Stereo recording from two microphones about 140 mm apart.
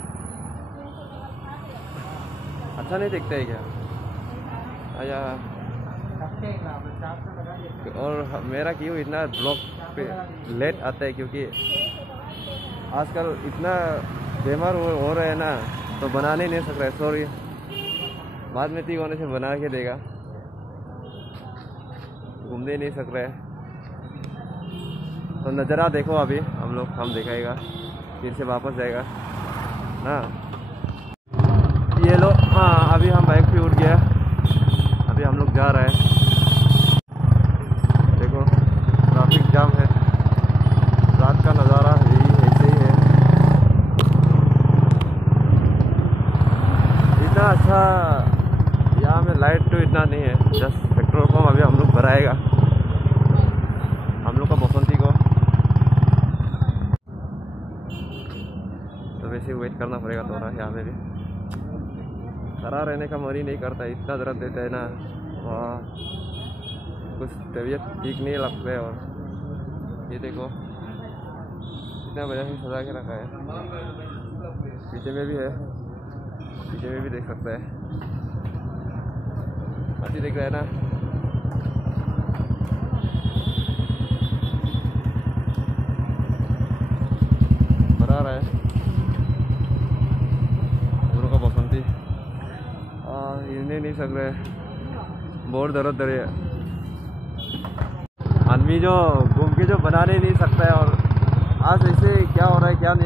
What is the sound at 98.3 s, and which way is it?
Vehicle, 5° right (ahead or behind).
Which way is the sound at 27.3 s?
20° right (ahead or behind).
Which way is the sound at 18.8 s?
10° right (ahead or behind).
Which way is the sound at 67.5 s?
5° right (ahead or behind).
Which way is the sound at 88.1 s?
Centre (ahead or behind).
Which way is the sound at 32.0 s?
10° right (ahead or behind).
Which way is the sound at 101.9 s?
25° right (ahead or behind).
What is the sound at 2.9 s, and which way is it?
Speech, 5° right (ahead or behind).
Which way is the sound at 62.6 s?
15° right (ahead or behind).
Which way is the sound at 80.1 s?
5° right (ahead or behind).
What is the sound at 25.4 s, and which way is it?
Speech, 20° right (ahead or behind).